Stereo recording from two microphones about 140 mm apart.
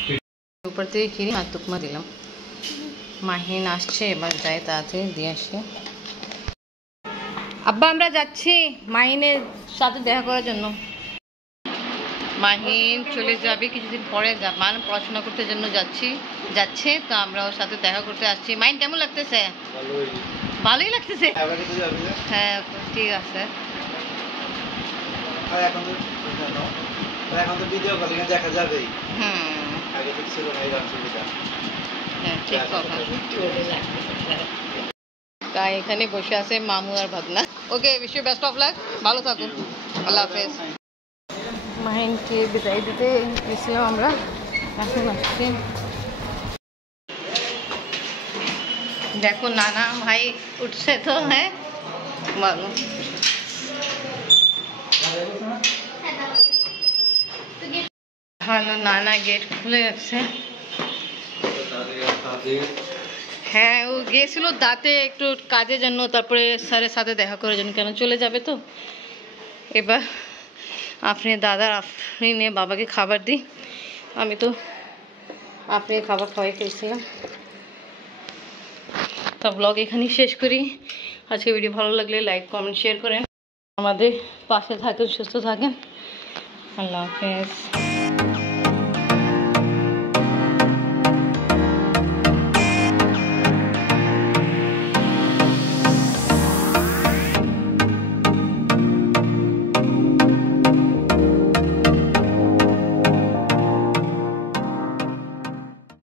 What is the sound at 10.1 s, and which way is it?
Speech, 5° left (ahead or behind).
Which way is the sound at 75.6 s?
25° right (ahead or behind).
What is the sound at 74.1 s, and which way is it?
Speech, 15° right (ahead or behind).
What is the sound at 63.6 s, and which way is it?
A woman's voice, 20° left (ahead or behind).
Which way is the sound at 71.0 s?
10° left (ahead or behind).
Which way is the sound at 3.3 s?
Centre (ahead or behind).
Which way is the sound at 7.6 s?
Centre (ahead or behind).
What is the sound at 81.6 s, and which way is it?
Speech, 15° left (ahead or behind).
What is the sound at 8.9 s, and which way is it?
A woman's voice, 25° left (ahead or behind).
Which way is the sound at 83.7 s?
35° left (ahead or behind).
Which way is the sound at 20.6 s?
Centre (ahead or behind).